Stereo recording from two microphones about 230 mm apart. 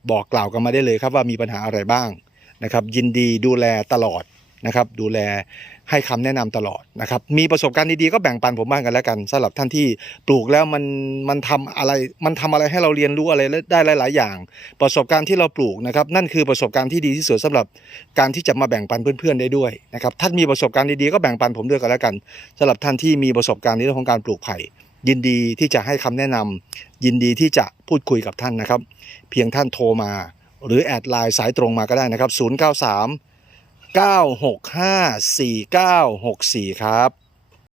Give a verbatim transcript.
บอกกล่าวกันมาได้เลยครับว่ามีปัญหาอะไรบ้างนะครับยินดีดูแลตลอดนะครับดูแลให้คำแนะนำตลอดนะครับมีประสบการณ์ดีๆก็แบ่งปันผมบ้างกันแล้วกันสำหรับท่านที่ปลูกแล้วมันมันทำอะไรมันทำอะไรให้เราเรียนรู้อะไรได้หลายๆอย่างประสบการณ์ที่เราปลูกนะครับนั่นคือประสบการณ์ที่ดีที่สุดสำหรับการที่จะมาแบ่งปันเพื่อนๆได้ด้วยนะครับท่านมีประสบการณ์ดีๆก็แบ่งปันผมด้วยกันแล้วกันสำหรับท่านที่มีประสบการณ์ในเรื่องของการปลูกไผ่ยินดีที่จะให้คำแนะนำยินดีที่จะพูดคุยกับท่านนะครับเพียงท่านโทรมาหรือแอดไลน์สายตรงมาก็ได้นะครับศูนย์ เก้า สาม เก้า หก ห้า สี่ เก้า หก สี่ครับ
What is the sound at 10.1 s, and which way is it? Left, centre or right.
A man's voice, centre.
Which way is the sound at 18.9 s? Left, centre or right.
Centre.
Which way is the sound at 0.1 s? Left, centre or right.
Centre.